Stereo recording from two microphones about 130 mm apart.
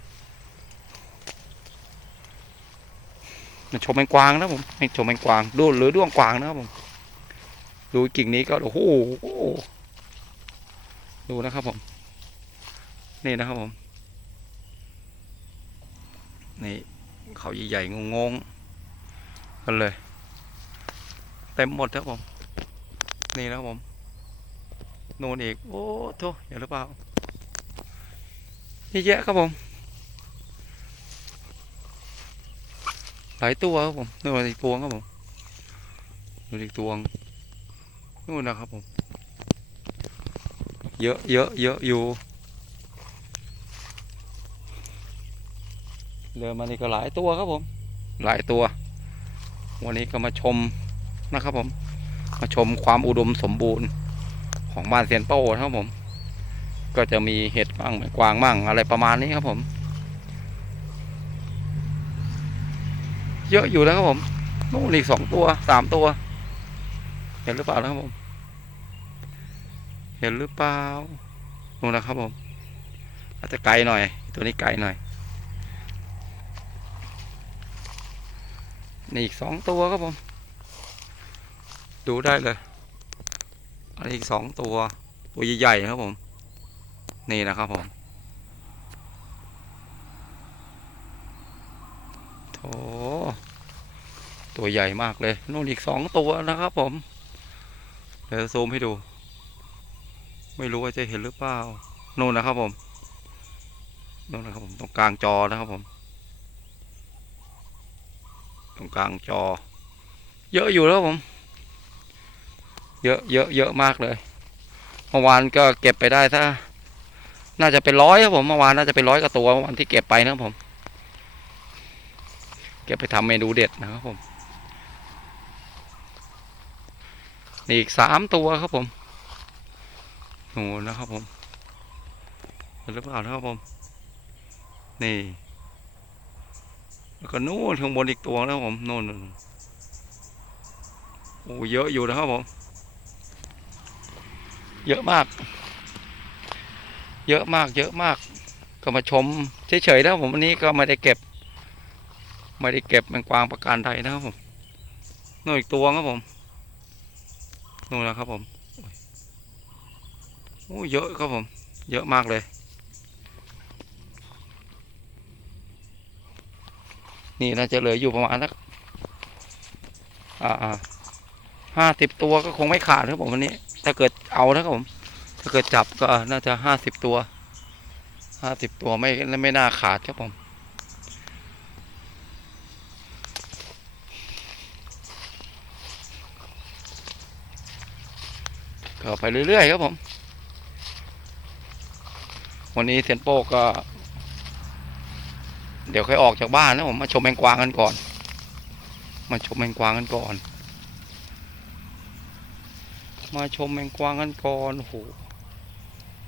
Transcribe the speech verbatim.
มาชมแมงกวางนะผมให้ชมแมงกวางดูหรือด้วงกวางนะครับผมดูกิ่งนี้ก็โอ้โหดูนะครับผมนี่นะครับผมนี่เขาใหญ่ๆงงๆกันเลยเต็มหมดครับผมนี่นะครับผมโน่นอีกโอ้โธ่เห็นหรือเปล่านี่เยอะครับผมหลายตัวครับผมนู่นอีกตัวครับผมนู่นอีกตัวนู่นนะครับผมเยอะเยอะเยอะอยู่เดินมานี่ก็หลายตัวครับผมหลายตัววันนี้ก็มาชมนะครับผมมาชมความอุดมสมบูรณ์ของบ้านเซียนโป้ครับผมก็จะมีเห็ดบ้างกวางบ้างอะไรประมาณนี้ครับผมเยอะอยู่แล้วครับผมนู่นอีกสองตัวสามตัวเห็นหรือเปล่านะครับผมเห็นหรือเปล่านู่นนะครับผมอาจจะไกลหน่อยตัวนี้ไกลหน่อยนี่อีกสองตัวครับผมดูได้เลยอันนี้อีกสองตัวตัวใหญ่ๆครับผมนี่นะครับผมโถตัวใหญ่มากเลยนู่นอีกสองตัวนะครับผมเดี๋ยวซูมให้ดูไม่รู้ว่าจะเห็นหรือเปล่านู่นนะครับผมนู่นนะครับผมตรงกลางจอนะครับผมตรงกลางจอเยอะอยู่แล้วผมเยอะเยอะเยอะมากเลยเมื่อวานก็เก็บไปได้ถ้าน่าจะเป็นร้อยครับผมเมื่อวานน่าจะเป็นร้อยกว่าตัววันที่เก็บไปนะครับผมเก็บไปทำเมนูเด็ดนะครับผมนี่อีกสามตัวครับผมโอ้นะครับผมเห็นหรือเปล่านะครับผมนี่แล้วก็นู่นข้างบนอีกตัวนะครับผมนู่นโอ้เยอะอยู่นะครับผมเยอะมากเยอะมากเยอะมากก็มาชมเฉยๆนะครับผมวันนี้ก็ไม่ได้เก็บไม่ได้เก็บแมงกวางประการใดนะครับผมนู่นอีกตัวครับผมนู่นนะครับผมโอ้เยอะครับผมเยอะมากเลยนี่น่าจะเหลืออยู่ประมาณสักอ่าห้าสิบตัวก็คงไม่ขาดครับผมวันนี้ถ้าเกิดเอานะครับผมถ้าเกิดจับก็น่าจะห้าสิบตัวห้าสิบตัวไม่ไม่น่าขาดครับผมก็ไปเรื่อยๆครับผมวันนี้เซียนโป้ก็เดี๋ยวค่อยออกจากบ้านนะผมมาชมแมงกวางกันก่อนมาชมแมงกวางกันก่อนมาชมแมงกวางกันก่อนโอ้โห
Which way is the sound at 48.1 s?
25° right (ahead or behind).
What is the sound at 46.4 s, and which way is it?
Speech, 45° right (ahead or behind).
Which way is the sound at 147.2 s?
20° right (ahead or behind).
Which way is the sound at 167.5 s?
25° right (ahead or behind).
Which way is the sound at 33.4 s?
35° right (ahead or behind).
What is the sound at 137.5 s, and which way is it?
Speech, 5° right (ahead or behind).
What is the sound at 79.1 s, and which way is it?
Speech, 25° right (ahead or behind).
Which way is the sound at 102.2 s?
5° left (ahead or behind).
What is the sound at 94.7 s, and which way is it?
Speech, 15° right (ahead or behind).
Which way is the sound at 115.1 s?
25° right (ahead or behind).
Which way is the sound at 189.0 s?
5° right (ahead or behind).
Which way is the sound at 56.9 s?
35° right (ahead or behind).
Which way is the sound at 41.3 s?
20° right (ahead or behind).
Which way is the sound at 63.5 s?
20° right (ahead or behind).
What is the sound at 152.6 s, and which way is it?
Speech, 30° right (ahead or behind).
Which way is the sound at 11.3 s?
30° right (ahead or behind).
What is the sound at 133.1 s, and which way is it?
Speech, 5° left (ahead or behind).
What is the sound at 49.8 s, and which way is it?
Speech, 30° right (ahead or behind).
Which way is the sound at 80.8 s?
10° left (ahead or behind).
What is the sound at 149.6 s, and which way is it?
Speech, 35° right (ahead or behind).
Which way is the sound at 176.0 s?
35° right (ahead or behind).